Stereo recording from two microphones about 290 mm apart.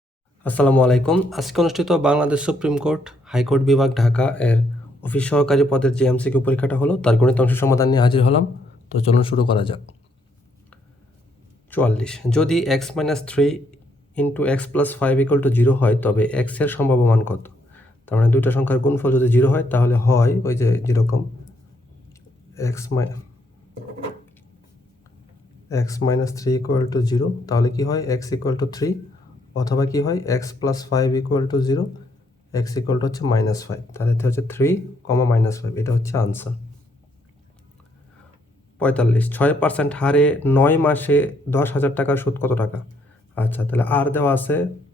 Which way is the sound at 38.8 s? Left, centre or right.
Centre.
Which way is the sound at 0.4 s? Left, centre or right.
Centre.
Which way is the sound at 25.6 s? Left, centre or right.
Centre.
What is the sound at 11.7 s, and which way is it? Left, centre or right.
A man's voice, centre.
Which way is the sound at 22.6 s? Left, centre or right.
Centre.